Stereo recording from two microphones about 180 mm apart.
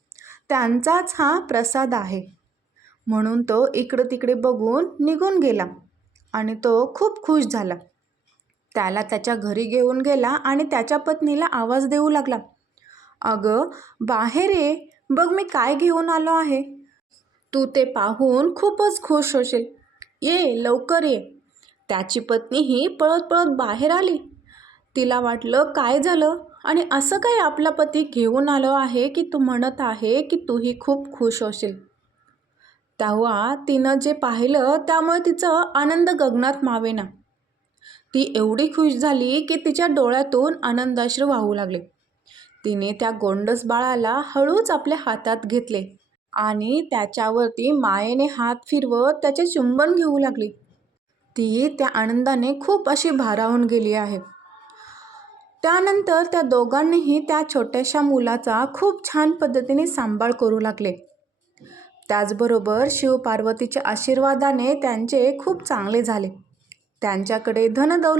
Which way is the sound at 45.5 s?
25° right (ahead or behind).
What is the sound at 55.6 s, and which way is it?
Speech, 20° right (ahead or behind).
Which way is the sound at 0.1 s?
15° right (ahead or behind).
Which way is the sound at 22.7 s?
20° right (ahead or behind).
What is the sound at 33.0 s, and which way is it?
A woman's voice, 25° right (ahead or behind).